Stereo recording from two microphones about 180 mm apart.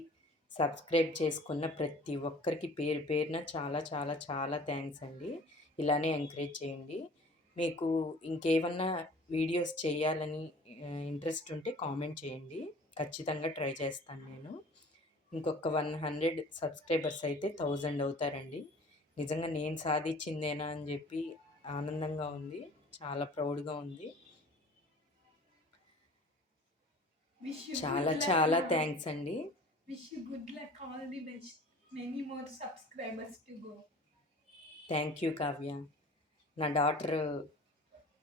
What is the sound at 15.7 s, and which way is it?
Speech, 25° left (ahead or behind).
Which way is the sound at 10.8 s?
35° left (ahead or behind).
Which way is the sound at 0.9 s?
35° left (ahead or behind).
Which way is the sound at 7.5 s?
40° left (ahead or behind).